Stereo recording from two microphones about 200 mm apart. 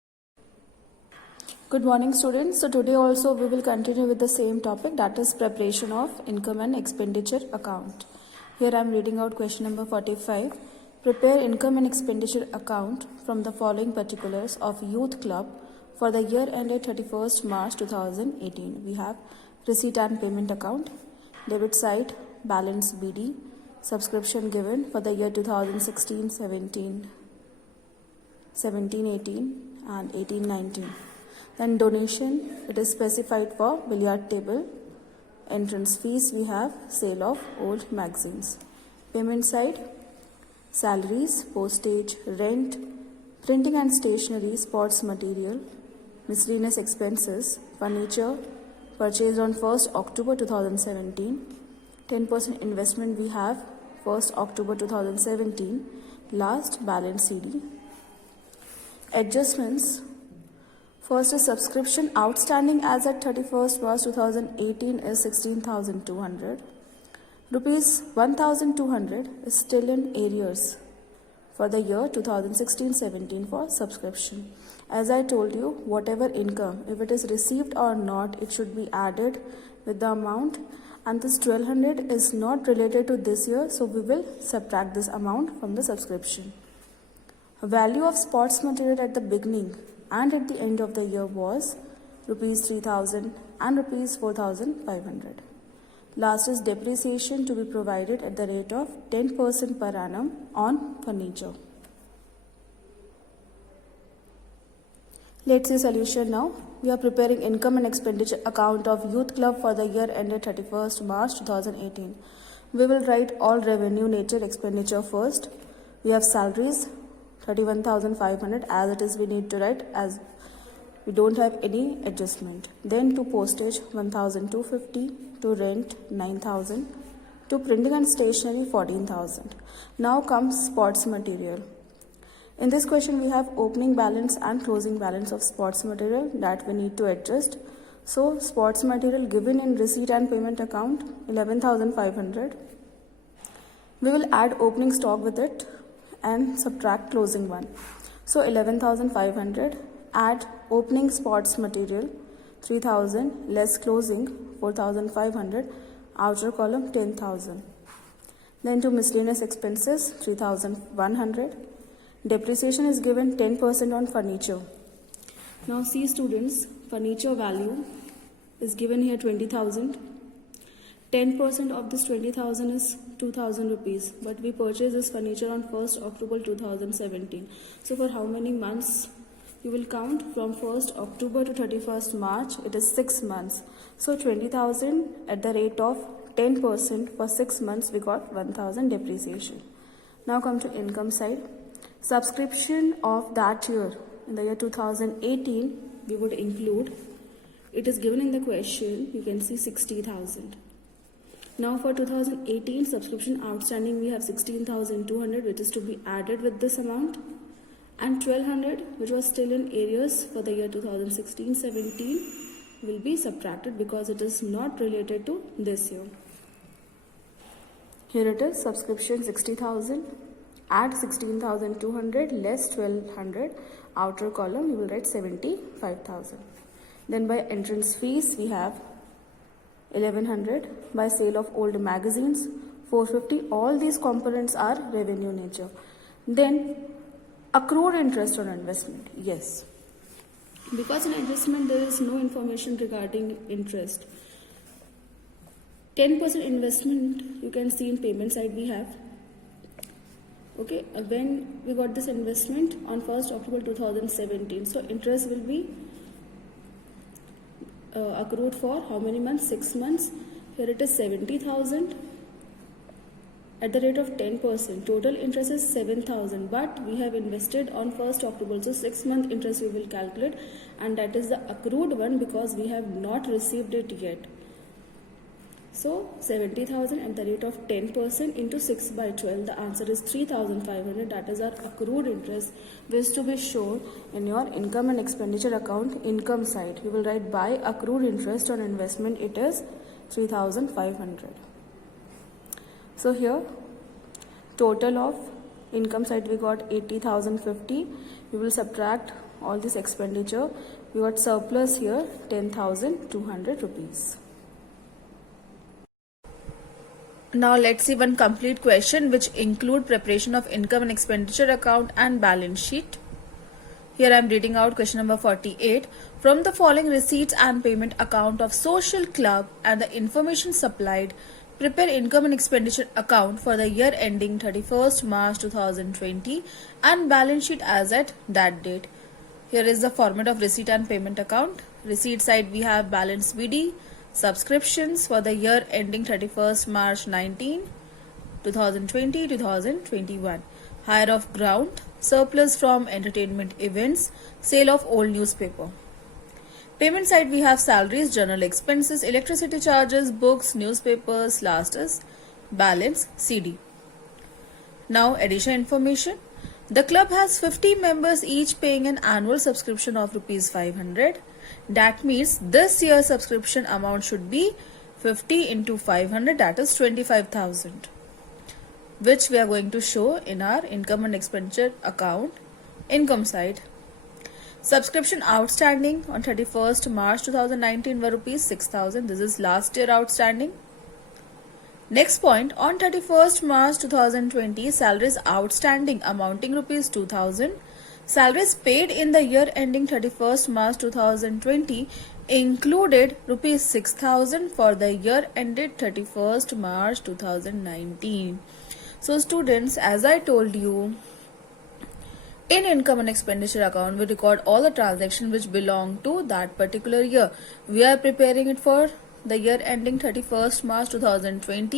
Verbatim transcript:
Good morning students. So today also we will continue with the same topic, that is preparation of income and expenditure account. Here I am reading out question number forty-five. Prepare income and expenditure account from the following particulars of youth club for the year ended thirty-first March two thousand eighteen. We have receipt and payment account, debit side, balance B D, subscription given for the year two thousand sixteen seventeen, seventeen eighteen and eighteen nineteen. Then donation, it is specified for billiard table. Entrance fees, we have sale of old magazines. Payment side, salaries, postage, rent, printing and stationery, sports material, miscellaneous expenses, furniture purchased on first October two thousand seventeen. ten percent investment we have first October two thousand seventeen, last balance C D. Adjustments, first is subscription outstanding as at thirty-first March two thousand eighteen is sixteen thousand two hundred. Rupees one thousand two hundred is still in arrears for the year two thousand sixteen seventeen for subscription. As I told you, whatever income, if it is received or not, it should be added with the amount, and this twelve hundred is not related to this year, so we will subtract this amount from the subscription. Value of sports material at the beginning and at the end of the year was rupees three thousand and rupees four thousand five hundred. Last is depreciation to be provided at the rate of ten percent per annum on furniture. Let's see solution now. We are preparing income and expenditure account of youth club for the year ended thirty-first March two thousand eighteen. We will write all revenue nature expenditure first. We have salaries, thirty-one thousand five hundred, as it is we need to write, as we don't have any adjustment. Then to postage one thousand two hundred fifty, to rent nine thousand, to printing and stationery fourteen thousand. Now comes sports material. In this question we have opening balance and closing balance of sports material that we need to adjust. So sports material given in receipt and payment account eleven thousand five hundred. We will add opening stock with it and subtract closing one. So eleven thousand five hundred, add opening sports material three thousand, less closing four thousand five hundred, outer column ten thousand. Then to miscellaneous expenses three thousand one hundred. Depreciation is given ten percent on furniture. Now see students, furniture value is given here twenty thousand. ten percent of this twenty thousand is two thousand rupees, but we purchased this furniture on first October two thousand seventeen. So for how many months? You will count from first October to thirty-first March, it is six months. So twenty thousand at the rate of ten percent for six months, we got one thousand depreciation. Now come to income side. Subscription of that year, in the year two thousand eighteen, we would include, it is given in the question, you can see sixty thousand. Now for two thousand eighteen subscription outstanding, we have sixteen thousand two hundred, which is to be added with this amount, and twelve hundred, which was still in arrears for the year two thousand sixteen seventeen, will be subtracted because it is not related to this year. Here it is, subscription sixty thousand, add sixteen thousand two hundred less twelve hundred, outer column you will write seventy-five thousand. Then by entrance fees we have eleven hundred, by sale of old magazines four hundred fifty. All these components are revenue nature. Then accrued interest on investment, yes, because in investment there is no information regarding interest. ten percent investment you can see in payment side we have. Okay, when we got this investment on first October two thousand seventeen, so interest will be uh, accrued for how many months? Six months. Here it is seventy thousand at the rate of ten percent. Total interest is seven thousand, but we have invested on first October, so six month interest we will calculate, and that is the accrued one because we have not received it yet. So seventy thousand at the rate of ten percent into six by twelve, the answer is three thousand five hundred. That is our accrued interest, which is to be shown in your income and expenditure account income side. You will write by accrued interest on investment, it is three thousand five hundred. So here total of income side we got eighty thousand fifty. We will subtract all this expenditure. We got surplus here ten thousand two hundred rupees. Now let's see one complete question which include preparation of income and expenditure account and balance sheet. Here I am reading out question number forty-eight. From the following receipts and payment account of social club and the information supplied, prepare income and expenditure account for the year ending thirty-first March two thousand twenty and balance sheet as at that date. Here is the format of receipt and payment account. Receipt side we have balance B D, subscriptions for the year ending thirty-first March nineteen, two thousand twenty to two thousand twenty-one. Hire of ground, surplus from entertainment events, sale of old newspaper. Payment side we have salaries, general expenses, electricity charges, books, newspapers, lasters, balance C D. Now additional information. The club has fifty members each paying an annual subscription of rupees five hundred. That means this year's subscription amount should be fifty into five hundred, that is twenty-five thousand, which we are going to show in our income and expenditure account income side. Subscription outstanding on thirty-first March two thousand nineteen were rupees six thousand. This is last year outstanding. Next point, on thirty-first March two thousand twenty, salaries outstanding amounting rupees two thousand. Salaries paid in the year ending thirty-first March two thousand twenty included rupees six thousand for the year ended thirty-first March two thousand nineteen. So students, as I told you, in income and expenditure account, we record all the transactions which belong to that particular year. We are preparing it for the year ending thirty-first March two thousand twenty.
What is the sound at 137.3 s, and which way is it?
A woman's voice, 25° left (ahead or behind).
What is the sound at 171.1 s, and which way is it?
A woman's voice, 30° left (ahead or behind).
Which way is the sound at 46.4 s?
25° left (ahead or behind).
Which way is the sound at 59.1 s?
25° left (ahead or behind).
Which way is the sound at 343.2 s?
30° left (ahead or behind).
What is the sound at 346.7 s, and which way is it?
A woman's voice, 30° left (ahead or behind).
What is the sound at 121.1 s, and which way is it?
A woman's voice, 25° left (ahead or behind).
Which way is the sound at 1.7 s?
25° left (ahead or behind).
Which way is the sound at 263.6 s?
30° left (ahead or behind).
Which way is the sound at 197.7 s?
35° left (ahead or behind).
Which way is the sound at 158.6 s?
20° left (ahead or behind).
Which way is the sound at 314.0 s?
35° left (ahead or behind).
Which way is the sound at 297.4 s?
25° left (ahead or behind).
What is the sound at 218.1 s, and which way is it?
A woman's voice, 25° left (ahead or behind).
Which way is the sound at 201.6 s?
35° left (ahead or behind).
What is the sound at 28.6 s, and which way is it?
A woman's voice, 25° left (ahead or behind).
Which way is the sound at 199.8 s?
35° left (ahead or behind).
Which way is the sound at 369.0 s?
30° left (ahead or behind).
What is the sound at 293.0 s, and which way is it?
A woman's voice, 25° left (ahead or behind).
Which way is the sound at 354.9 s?
35° left (ahead or behind).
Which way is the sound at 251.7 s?
35° left (ahead or behind).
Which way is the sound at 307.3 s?
40° left (ahead or behind).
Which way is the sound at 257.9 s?
35° left (ahead or behind).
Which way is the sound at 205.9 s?
35° left (ahead or behind).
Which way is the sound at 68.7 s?
20° left (ahead or behind).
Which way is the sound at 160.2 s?
25° left (ahead or behind).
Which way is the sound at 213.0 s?
35° left (ahead or behind).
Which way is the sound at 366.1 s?
30° left (ahead or behind).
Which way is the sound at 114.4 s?
25° left (ahead or behind).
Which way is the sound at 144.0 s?
25° left (ahead or behind).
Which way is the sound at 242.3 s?
30° left (ahead or behind).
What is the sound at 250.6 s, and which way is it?
A woman's voice, 35° left (ahead or behind).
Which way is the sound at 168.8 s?
30° left (ahead or behind).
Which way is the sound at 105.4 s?
30° left (ahead or behind).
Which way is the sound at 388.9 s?
30° left (ahead or behind).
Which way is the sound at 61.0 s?
25° left (ahead or behind).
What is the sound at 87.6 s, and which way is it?
A woman's voice, 25° left (ahead or behind).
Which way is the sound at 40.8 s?
25° left (ahead or behind).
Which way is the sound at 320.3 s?
30° left (ahead or behind).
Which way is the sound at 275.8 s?
35° left (ahead or behind).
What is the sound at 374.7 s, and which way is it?
A woman's voice, 30° left (ahead or behind).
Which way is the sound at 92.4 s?
25° left (ahead or behind).